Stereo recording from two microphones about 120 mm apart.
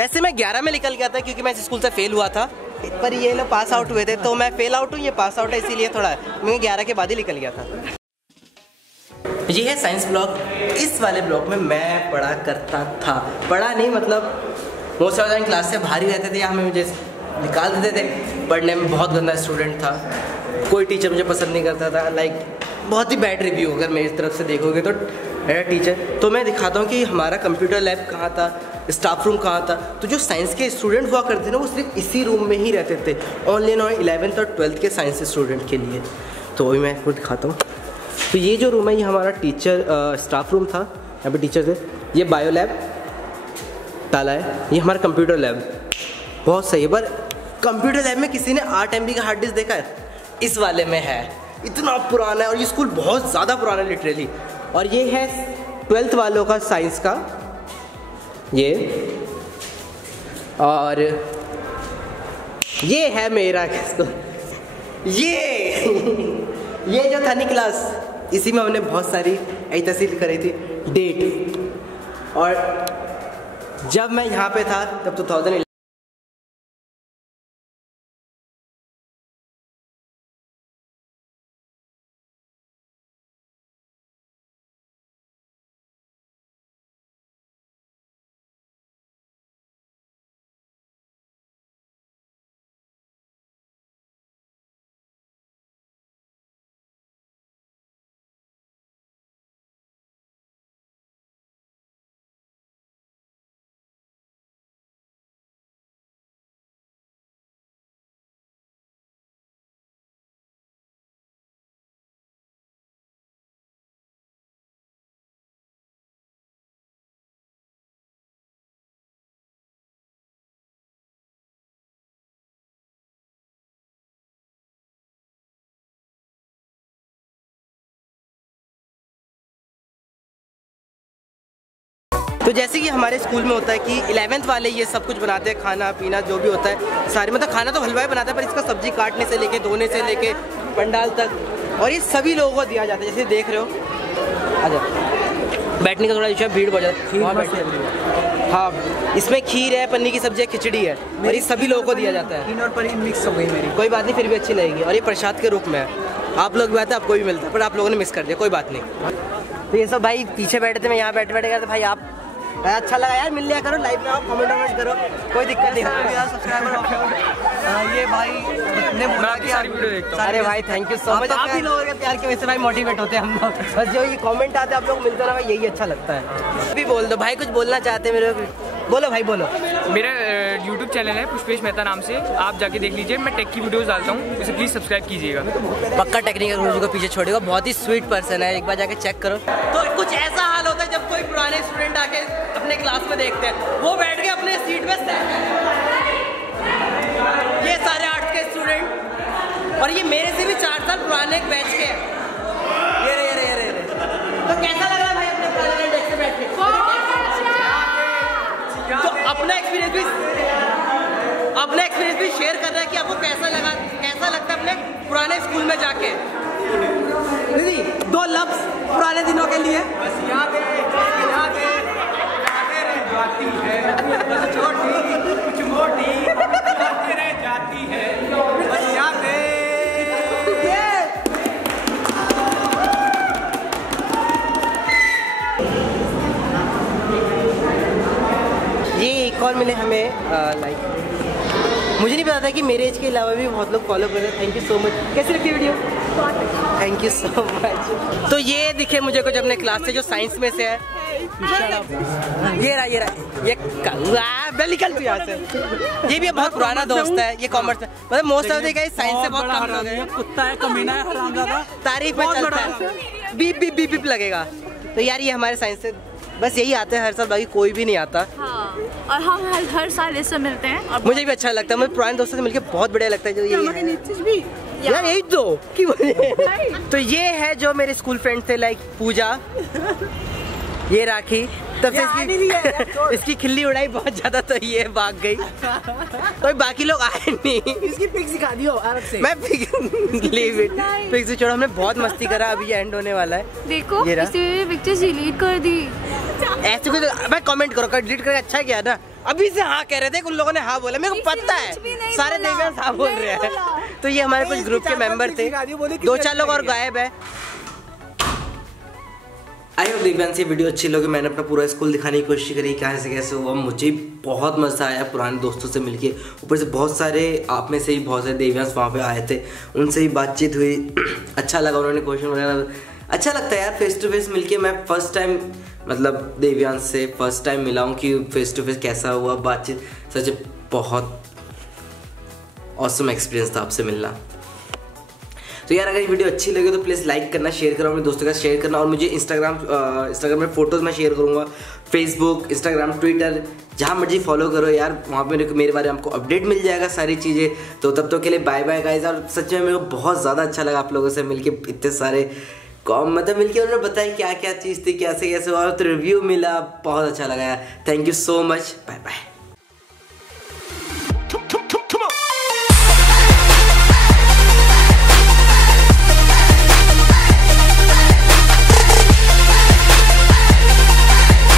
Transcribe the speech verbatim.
ऐसे मैं ग्यारह में निकल गया था क्योंकि मैं इस स्कूल से फेल हुआ था, पर ये लोग पास आउट हुए थे, तो मैं फेल आउट हूँ, ये पास आउट है, इसीलिए थोड़ा मैं ग्यारह के बाद ही निकल गया था। ये है साइंस ब्लॉक। इस वाले ब्लॉक में मैं पढ़ा करता था, पढ़ा नहीं मतलब most of the time class से बाहर ही रहते थे, हमें मुझे निकाल देते थे। पढ़ने में बहुत गंदा स्टूडेंट था, कोई टीचर मुझे पसंद नहीं करता था, लाइक बहुत ही बैड रिव्यू अगर मेरी तरफ से देखोगे तो मेरा टीचर। तो मैं दिखाता हूँ कि हमारा कंप्यूटर लैब कहाँ था, स्टाफ रूम कहाँ था। तो जो साइंस के स्टूडेंट हुआ करते थे ना, वो सिर्फ इसी रूम में ही रहते थे, ओनली एंड इलेवेंथ और ट्वेल्थ के साइंस स्टूडेंट के लिए। तो अभी मैं आपको दिखाता हूँ। तो ये जो रूम है ये हमारा टीचर स्टाफ रूम था, यहाँ पे टीचर थे। ये बायो लैब ताला है, ये हमारा कंप्यूटर लैब बहुत सही है। पर कंप्यूटर लैब में किसी ने आठ एम बी का हार्ड डिस्क देखा है? इस वाले में है, इतना पुराना है और ये स्कूल बहुत ज़्यादा पुराना है लिटरली। और ये है ट्वेल्थ वालों का साइंस का ये, और ये है मेरा ये ये जो था नी क्लास, इसी में हमने बहुत सारी ऐसी तस्वीर करी थी डेट। और जब मैं यहाँ पे था तब टू थाउजेंड तो जैसे कि हमारे स्कूल में होता है कि इलेवेंथ वाले ये सब कुछ बनाते हैं, खाना पीना जो भी होता है सारे, मतलब खाना तो हलवाई बनाता है, पर इसका सब्जी काटने से लेके धोने से लेके पंडाल तक, और ये सभी लोगों को दिया जाता है। जैसे देख रहे हो, आजा बैठने का थोड़ा इशू है, भीड़ बहुत ज़्यादा। हाँ, इसमें खीर है, पन्नी की सब्जी है, खिचड़ी है, और ये सभी लोगों को दिया जाता है। खीर और पनीर मिक्स हो गई मेरी, कोई बात नहीं, फिर भी अच्छी लगेगी। और ये प्रसाद के रूप में है, आप लोग भी आते हैं, आपको भी मिलता है, पर आप लोगों ने मिस कर दिया, कोई बात नहीं। तो ये सब भाई पीछे बैठे थे, मैं यहाँ बैठे बैठे गया था। भाई आप अच्छा लगा यार, मिल लिया करो, लाइव में आओ, कमेंट वमेंट करो, कोई दिक्कत नहीं है यार, सब्सक्राइबर। ये भाई ने बोला कि सारी वीडियो देखता हूं। अरे भाई थैंक यू सो मच, आप ही लोगों के प्यार की वजह से भाई मोटिवेट होते हैं हम लोग, बस जो ये कमेंट आते हैं आप लोग मिलते ना भाई, यही अच्छा लगता है। अभी बोल दो भाई, कुछ बोलना चाहते हैं मेरे, बोलो भाई बोलो। मेरा यूट्यूब चैनल है पुष्पेश मेहता नाम से, आप जाके देख लीजिए, मैं टेक की वीडियोस डालता हूँ, इसे प्लीज़ सब्सक्राइब कीजिएगा। पक्का टेक्निकल गुरुजी को पीछे छोड़ेगा, बहुत ही स्वीट पर्सन है, एक बार जाके चेक करो। तो कुछ ऐसा हाल होता है जब कोई पुराने स्टूडेंट आके अपने क्लास में देखते हैं, वो बैठ के अपने सीट पे, ये सारे आर्ट्स के स्टूडेंट और ये मेरे से भी चार साल पुराने एक बैच के हैं। ये रे ये रे ये रे। तो कैसा लग रहा है भाई अपने पुराने डेस्क पे बैठ के? तो अपना एक्सपीरियंस भी अपना एक्सपीरियंस भी शेयर कर रहा है कि आपको कैसा लगा, कैसा लगता है अपने पुराने स्कूल में जाके। दीदी दो लफ्ज पुराने दिनों के लिए। बस याद है याद है जाती है बस छोटी कुछ मोटी जाती रह जाती है बस याद है। ये एक और मिले हमें लाइक मुझे नहीं पता था कि मेरे एज के अलावा भी बहुत लोग फॉलो कर रहे हैं। Thank you so much. कैसी लगती है video? Thank you so much. तो ये दिखे मुझे कुछ अपने क्लास से जो साइंस में से है। ये रहा ये रहा ये निकल तू यहाँ से। ये भी बहुत पुराना दोस्त है। ये कॉमर्स है मतलब most of the guys science से बहुत कम लोग हैं। कुत्ता है कमीना है हरामजादा तारीफ में चलता है। बीप बीप बीप बीप लगेगा। तो यार ये हमारे साइंस से बस यही आते हैं हर साल, बाकी कोई भी नहीं आता। हाँ। और हम हर, हर साल इससे मिलते हैं और मुझे भी अच्छा लगता है। मुझे पुराने दोस्तों से मिलकर बहुत बढ़िया लगता है। जो ये भी यार यही दो की तो ये है जो मेरे स्कूल फ्रेंड थे लाइक पूजा, ये राखी। तब से इसकी, इसकी खिल्ली उड़ाई बहुत ज्यादा तो ये भाग गई। तो बाकी लोग आए नहीं। इसकी पिक सिखा दियो अलग से। मैं पिक लीव इट पिक से छोड़ो। हमने बहुत मस्ती करा। अभी ये एंड होने वाला है। देखो इसे पिक्चर्स डिलीट कर दी। ऐसे कोई भाई कमेंट करो डिलीट करके अच्छा किया ना। अभी से हाँ कह रहे थे उन लोगों ने हाँ बोला। मेरे को पता है सारे देवियां हाँ बोल रहे हैं। तो ये हमारे कुछ ग्रुप के मेंबर थे। दो चार लोग और गायब है। आई होप दिव्यांश ये वीडियो अच्छी लगी। मैंने अपना पूरा स्कूल दिखाने की कोशिश करी क्या से कैसे हुआ। मुझे बहुत मज़ा आया पुराने दोस्तों से मिलके। ऊपर से बहुत सारे आप में से ही बहुत सारे दिव्यांश वहाँ पे आए थे, उनसे भी बातचीत हुई। अच्छा लगा, उन्होंने क्वेश्चन वगैरह अच्छा लगता है यार फेस टू फेस मिलके। मैं फर्स्ट टाइम मतलब दिव्यांश से फर्स्ट टाइम मिला हूँ कि फेस टू फेस कैसा हुआ बातचीत। सच बहुत ऑसम एक्सपीरियंस था आपसे मिलना। तो यार अगर ये वीडियो अच्छी लगे तो प्लीज़ लाइक करना, शेयर करना, अपने दोस्तों के साथ शेयर करना। और मुझे इंस्टाग्राम इंस्टाग्राम में फ़ोटोज़ मैं शेयर करूँगा, फेसबुक, इंस्टाग्राम, ट्विटर, जहाँ मर्जी फॉलो करो यार। वहाँ पे मेरे बारे में आपको अपडेट मिल जाएगा सारी चीज़ें। तो तब तक के लिए बाय बाय गाइस। और सच में मेरे को बहुत ज़्यादा अच्छा लगा आप लोगों से मिलके। इतने सारे कॉम मतलब मिलके उन्होंने बताया क्या क्या चीज़ थी, कैसे कैसे हुआ, तो रिव्यू मिला, बहुत अच्छा लगा यार। Thank you so much. Bye bye.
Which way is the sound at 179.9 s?
10° right (ahead or behind).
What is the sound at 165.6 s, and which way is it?
A man's voice, 10° left (ahead or behind).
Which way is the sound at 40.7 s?
Centre (ahead or behind).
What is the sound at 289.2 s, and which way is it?
A man's voice, centre (ahead or behind).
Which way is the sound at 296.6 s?
10° left (ahead or behind).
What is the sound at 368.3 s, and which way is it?
Music, centre (ahead or behind).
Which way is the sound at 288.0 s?
35° right (ahead or behind).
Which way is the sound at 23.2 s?
Centre (ahead or behind).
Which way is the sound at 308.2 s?
10° right (ahead or behind).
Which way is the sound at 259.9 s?
15° right (ahead or behind).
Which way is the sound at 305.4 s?
15° right (ahead or behind).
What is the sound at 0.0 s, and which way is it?
Speech, 15° left (ahead or behind).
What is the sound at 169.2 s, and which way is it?
A man's voice, 5° right (ahead or behind).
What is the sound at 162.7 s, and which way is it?
A man's voice, 10° left (ahead or behind).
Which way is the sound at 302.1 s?
5° left (ahead or behind).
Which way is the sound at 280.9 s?
15° left (ahead or behind).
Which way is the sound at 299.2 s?
5° right (ahead or behind).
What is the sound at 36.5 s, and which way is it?
Speech, 10° left (ahead or behind).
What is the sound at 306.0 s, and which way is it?
A man's voice, 5° left (ahead or behind).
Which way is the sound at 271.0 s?
5° left (ahead or behind).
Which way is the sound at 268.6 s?
10° right (ahead or behind).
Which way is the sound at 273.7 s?
20° right (ahead or behind).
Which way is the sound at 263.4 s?
5° left (ahead or behind).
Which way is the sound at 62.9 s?
5° left (ahead or behind).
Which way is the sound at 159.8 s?
10° left (ahead or behind).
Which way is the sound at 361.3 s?
Centre (ahead or behind).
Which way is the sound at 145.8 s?
Centre (ahead or behind).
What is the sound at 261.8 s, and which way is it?
Speech, 5° left (ahead or behind).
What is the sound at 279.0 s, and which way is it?
A woman's voice, 10° left (ahead or behind).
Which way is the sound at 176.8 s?
Centre (ahead or behind).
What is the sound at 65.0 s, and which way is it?
A man's voice, 5° left (ahead or behind).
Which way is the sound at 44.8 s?
5° left (ahead or behind).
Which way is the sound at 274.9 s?
10° left (ahead or behind).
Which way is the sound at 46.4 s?
Centre (ahead or behind).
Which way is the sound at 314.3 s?
10° right (ahead or behind).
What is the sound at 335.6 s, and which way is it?
A man's voice, centre (ahead or behind).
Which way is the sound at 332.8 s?
Centre (ahead or behind).